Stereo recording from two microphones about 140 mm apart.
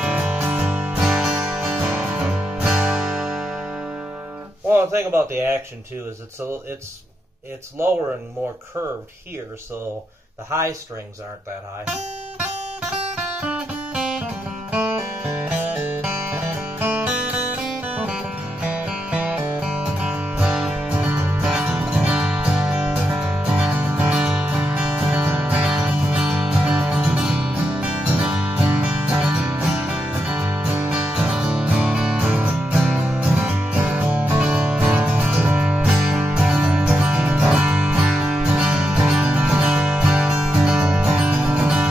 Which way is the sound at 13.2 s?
10° right (ahead or behind).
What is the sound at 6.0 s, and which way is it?
Speech, 20° right (ahead or behind).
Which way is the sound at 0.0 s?
10° right (ahead or behind).